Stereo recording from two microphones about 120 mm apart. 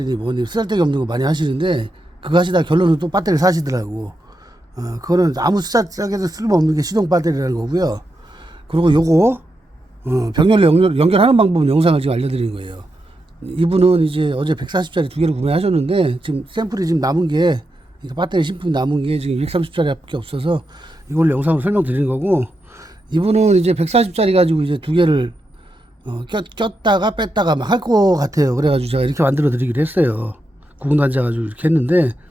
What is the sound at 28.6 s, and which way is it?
Speech, 55° right (ahead or behind).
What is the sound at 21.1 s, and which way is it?
A man's voice, 15° right (ahead or behind).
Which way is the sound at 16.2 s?
45° right (ahead or behind).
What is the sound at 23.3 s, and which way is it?
Speech, 65° right (ahead or behind).